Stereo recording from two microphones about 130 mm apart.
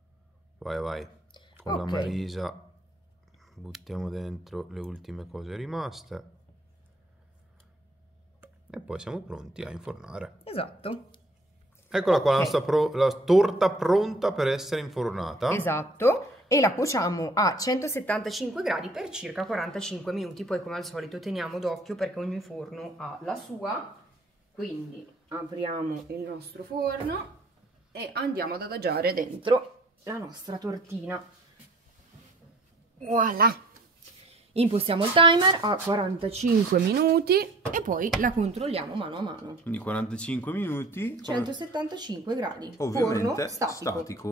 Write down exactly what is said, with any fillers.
Vai, vai. Con okay. la Marisa buttiamo dentro le ultime cose rimaste. E poi siamo pronti a infornare. Esatto. Eccola okay. qua la nostra pro la torta pronta per essere infornata. Esatto. E la cuociamo a centosettantacinque gradi per circa quarantacinque minuti. Poi come al solito teniamo d'occhio perché ogni forno ha la sua. Quindi apriamo il nostro forno e andiamo ad adagiare dentro la nostra tortina. Voilà. Impostiamo il timer a quarantacinque minuti e poi la controlliamo mano a mano. Quindi quarantacinque minuti. centosettantacinque gradi. Ovviamente forno statico. statico.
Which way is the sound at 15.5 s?
20° left (ahead or behind).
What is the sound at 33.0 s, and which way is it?
Speech, 75° right (ahead or behind).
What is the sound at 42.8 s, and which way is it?
Speech, 25° left (ahead or behind).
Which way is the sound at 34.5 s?
50° right (ahead or behind).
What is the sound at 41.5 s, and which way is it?
A woman's voice, 35° right (ahead or behind).